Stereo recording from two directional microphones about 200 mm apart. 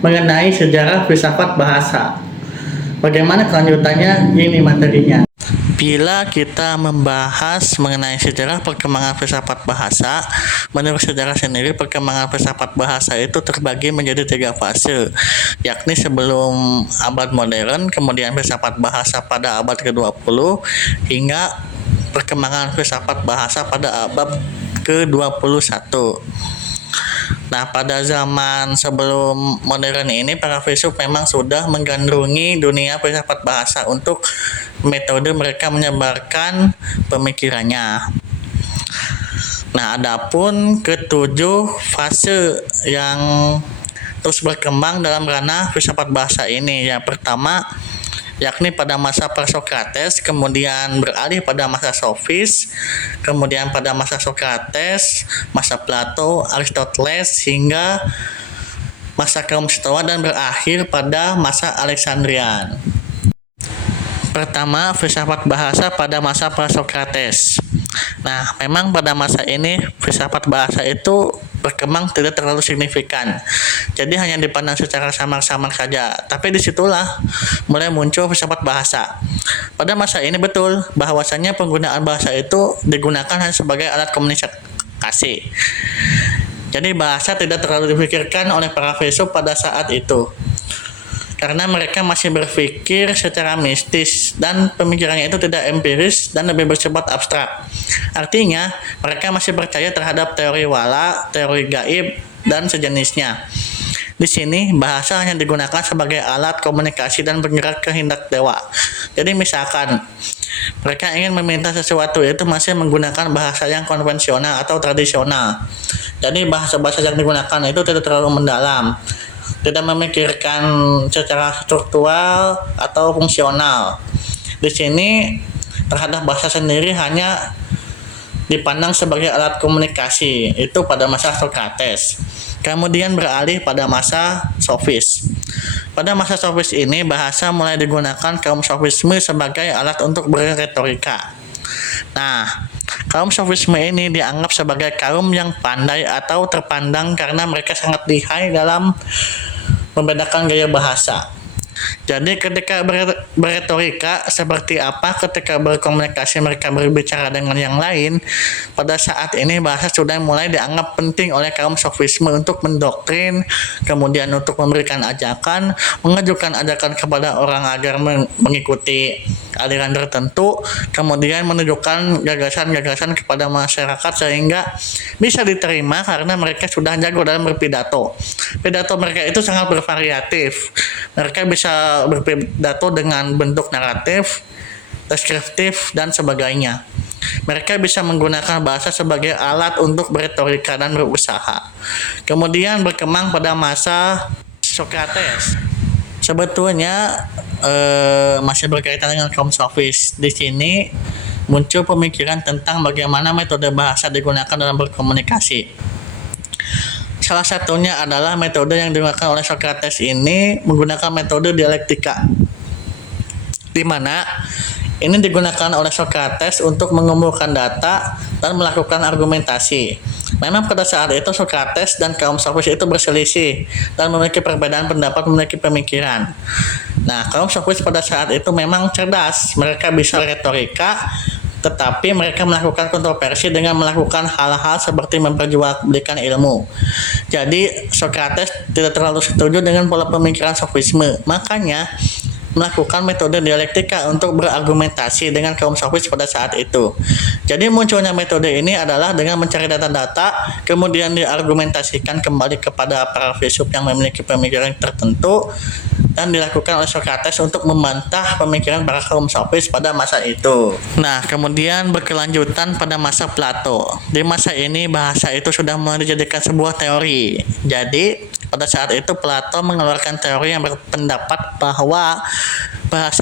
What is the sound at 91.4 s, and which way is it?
Speech, 40° left (ahead or behind).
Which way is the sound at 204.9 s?
30° left (ahead or behind).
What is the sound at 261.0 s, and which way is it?
Speech, 50° left (ahead or behind).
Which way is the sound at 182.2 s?
50° left (ahead or behind).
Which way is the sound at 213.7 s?
35° left (ahead or behind).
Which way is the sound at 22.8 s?
45° left (ahead or behind).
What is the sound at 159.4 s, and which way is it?
Speech, 40° left (ahead or behind).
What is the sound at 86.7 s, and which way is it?
A man's voice, 45° left (ahead or behind).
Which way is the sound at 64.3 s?
50° left (ahead or behind).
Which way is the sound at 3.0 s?
5° left (ahead or behind).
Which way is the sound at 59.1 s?
45° left (ahead or behind).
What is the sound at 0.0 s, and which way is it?
Speech, 5° left (ahead or behind).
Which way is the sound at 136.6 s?
40° left (ahead or behind).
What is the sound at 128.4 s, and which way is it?
A man's voice, 30° left (ahead or behind).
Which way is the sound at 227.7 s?
40° left (ahead or behind).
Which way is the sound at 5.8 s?
50° left (ahead or behind).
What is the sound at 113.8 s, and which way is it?
Speech, 40° left (ahead or behind).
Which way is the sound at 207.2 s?
35° left (ahead or behind).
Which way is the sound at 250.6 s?
35° left (ahead or behind).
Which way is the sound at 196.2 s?
35° left (ahead or behind).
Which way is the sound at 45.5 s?
45° left (ahead or behind).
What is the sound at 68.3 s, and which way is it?
A man's voice, 50° left (ahead or behind).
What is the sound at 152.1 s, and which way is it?
A man's voice, 45° left (ahead or behind).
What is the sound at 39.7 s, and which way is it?
Speech, 45° left (ahead or behind).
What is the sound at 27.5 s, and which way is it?
Speech, 50° left (ahead or behind).